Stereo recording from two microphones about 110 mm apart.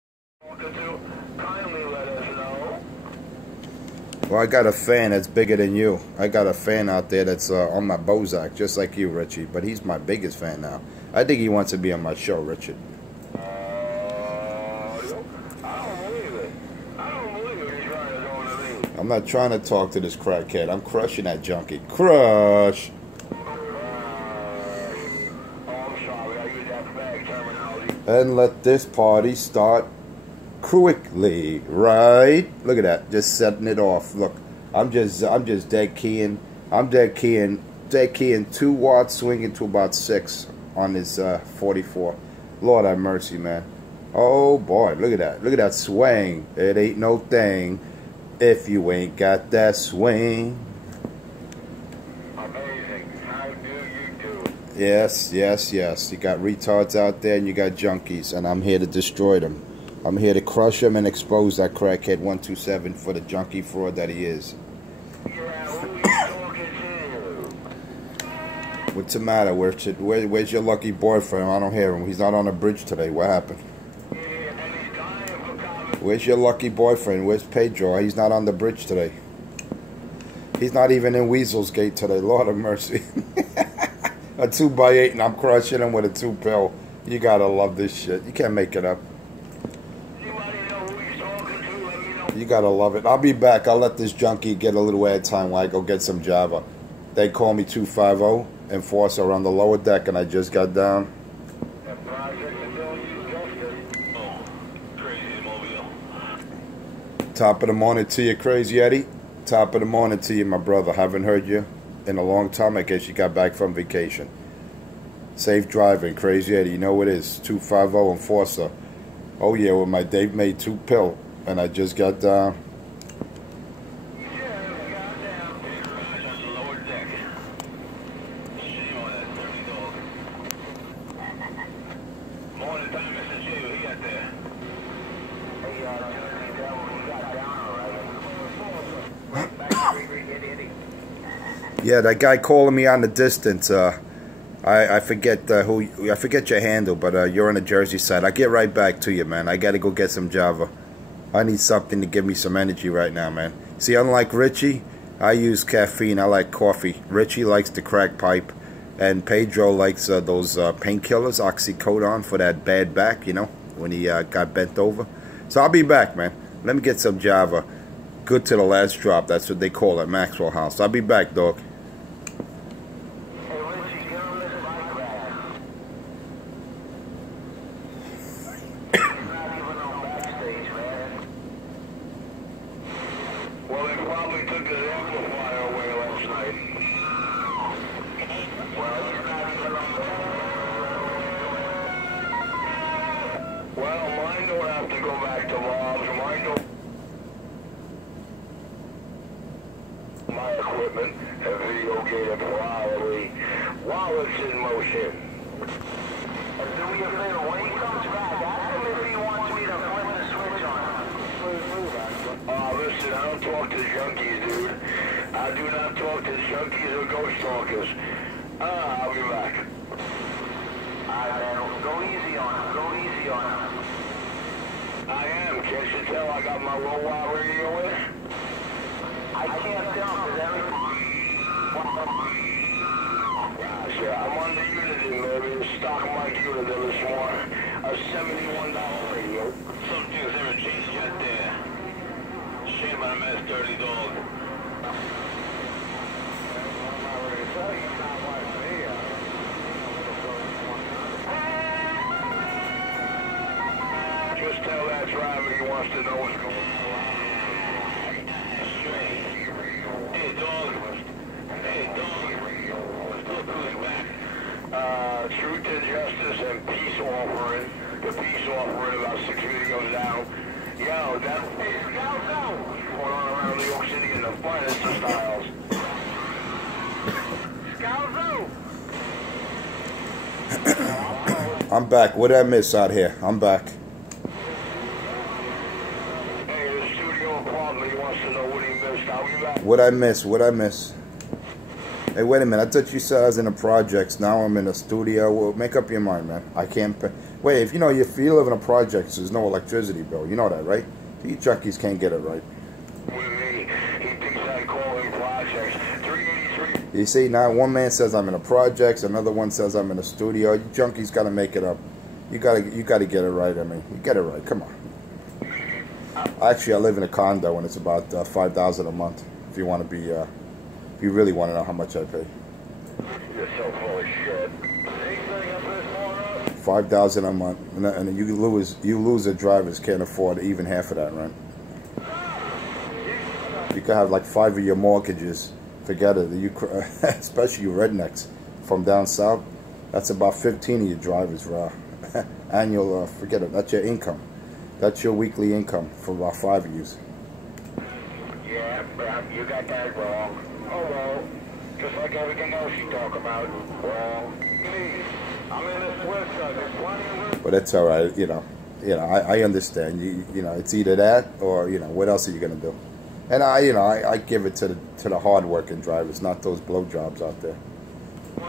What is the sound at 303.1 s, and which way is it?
Radio, 35° right (ahead or behind).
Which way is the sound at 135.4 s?
35° right (ahead or behind).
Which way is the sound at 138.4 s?
40° right (ahead or behind).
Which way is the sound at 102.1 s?
35° right (ahead or behind).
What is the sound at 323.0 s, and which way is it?
Vehicle, 40° right (ahead or behind).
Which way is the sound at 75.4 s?
35° right (ahead or behind).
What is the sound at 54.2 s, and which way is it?
Speech, 30° right (ahead or behind).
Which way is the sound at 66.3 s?
40° right (ahead or behind).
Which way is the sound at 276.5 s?
35° right (ahead or behind).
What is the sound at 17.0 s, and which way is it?
Vehicle, 35° right (ahead or behind).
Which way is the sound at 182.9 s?
35° right (ahead or behind).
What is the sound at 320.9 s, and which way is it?
Speech, 30° right (ahead or behind).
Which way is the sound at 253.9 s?
35° right (ahead or behind).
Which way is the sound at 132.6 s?
40° right (ahead or behind).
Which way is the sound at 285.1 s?
35° right (ahead or behind).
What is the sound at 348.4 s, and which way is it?
Speech, 40° right (ahead or behind).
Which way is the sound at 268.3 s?
40° right (ahead or behind).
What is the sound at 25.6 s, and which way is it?
Speech, 40° right (ahead or behind).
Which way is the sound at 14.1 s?
35° right (ahead or behind).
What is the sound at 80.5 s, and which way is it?
Speech, 30° right (ahead or behind).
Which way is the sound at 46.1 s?
30° right (ahead or behind).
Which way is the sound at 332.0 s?
35° right (ahead or behind).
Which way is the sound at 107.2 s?
35° right (ahead or behind).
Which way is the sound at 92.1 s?
35° right (ahead or behind).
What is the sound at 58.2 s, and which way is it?
Speech, 55° right (ahead or behind).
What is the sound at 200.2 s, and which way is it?
Radio, 40° right (ahead or behind).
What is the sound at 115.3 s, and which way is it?
Speech, 30° right (ahead or behind).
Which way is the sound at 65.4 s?
35° right (ahead or behind).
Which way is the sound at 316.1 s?
30° right (ahead or behind).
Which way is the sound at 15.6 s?
35° right (ahead or behind).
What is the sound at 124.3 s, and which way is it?
Vehicle, 35° right (ahead or behind).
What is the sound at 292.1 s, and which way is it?
Speech, 30° right (ahead or behind).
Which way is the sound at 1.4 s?
40° right (ahead or behind).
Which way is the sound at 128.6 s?
35° right (ahead or behind).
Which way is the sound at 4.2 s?
25° right (ahead or behind).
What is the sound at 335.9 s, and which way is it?
A man's voice, 35° right (ahead or behind).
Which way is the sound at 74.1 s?
40° right (ahead or behind).